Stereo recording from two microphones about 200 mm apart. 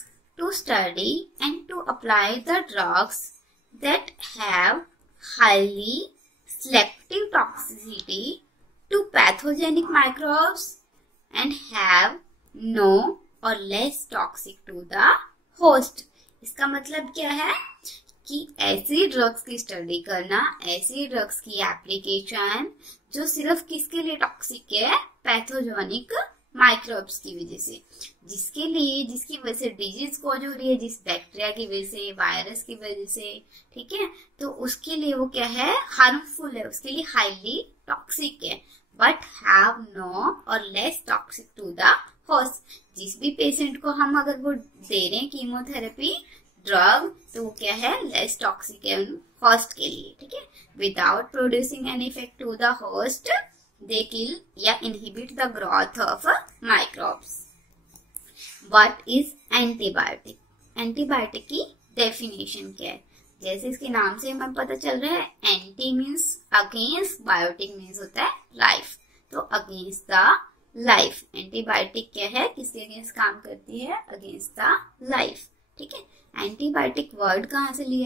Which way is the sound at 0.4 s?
Centre (ahead or behind).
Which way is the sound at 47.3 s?
5° right (ahead or behind).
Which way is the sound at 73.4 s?
20° right (ahead or behind).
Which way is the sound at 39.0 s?
5° right (ahead or behind).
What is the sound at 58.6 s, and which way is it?
A child's voice, 5° right (ahead or behind).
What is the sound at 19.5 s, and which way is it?
A woman's voice, centre (ahead or behind).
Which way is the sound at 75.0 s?
5° right (ahead or behind).